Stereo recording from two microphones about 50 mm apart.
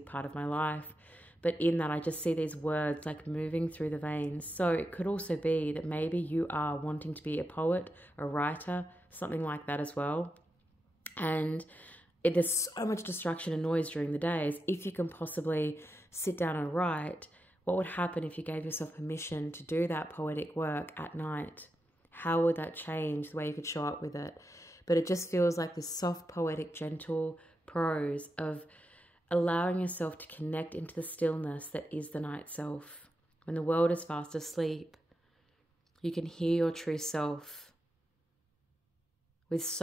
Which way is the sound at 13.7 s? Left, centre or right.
Left.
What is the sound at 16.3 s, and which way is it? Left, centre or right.
Speech, left.